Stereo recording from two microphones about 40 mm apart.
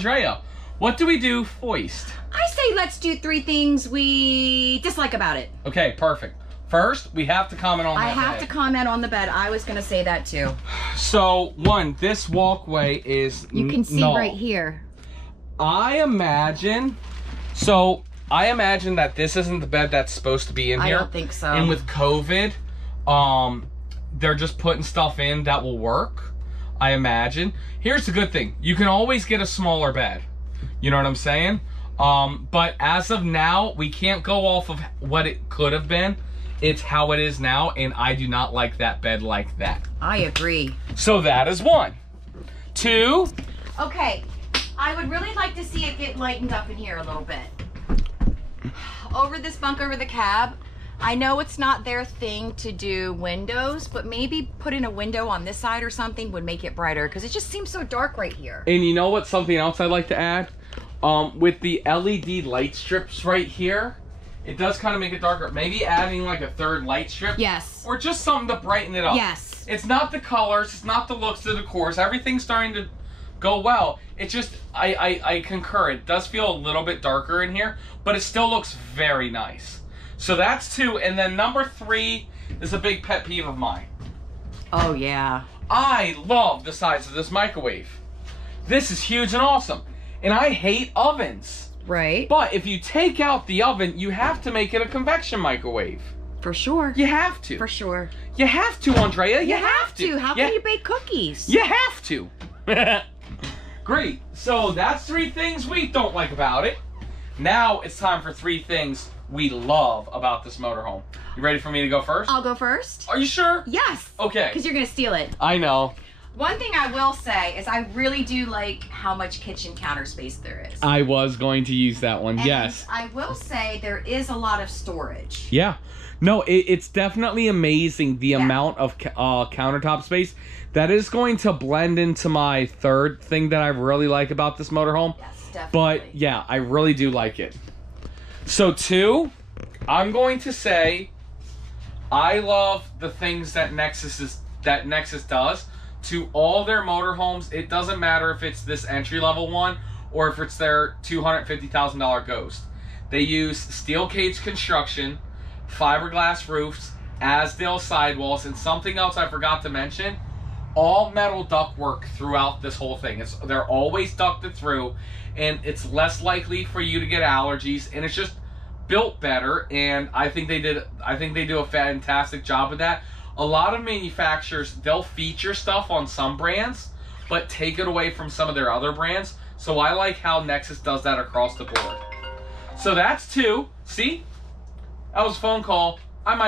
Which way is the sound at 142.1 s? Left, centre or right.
Centre.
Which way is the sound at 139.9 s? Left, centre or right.
Centre.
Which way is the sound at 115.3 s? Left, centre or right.
Left.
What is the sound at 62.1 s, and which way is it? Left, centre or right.
A woman's voice, left.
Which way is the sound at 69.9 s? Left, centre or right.
Left.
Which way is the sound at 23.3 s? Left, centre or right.
Left.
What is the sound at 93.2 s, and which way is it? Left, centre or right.
Speech, left.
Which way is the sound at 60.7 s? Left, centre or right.
Left.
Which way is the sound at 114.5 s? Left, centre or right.
Left.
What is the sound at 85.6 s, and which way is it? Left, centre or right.
Speech, left.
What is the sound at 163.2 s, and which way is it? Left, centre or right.
A man's voice, centre.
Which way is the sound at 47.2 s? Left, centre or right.
Centre.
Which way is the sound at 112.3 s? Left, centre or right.
Left.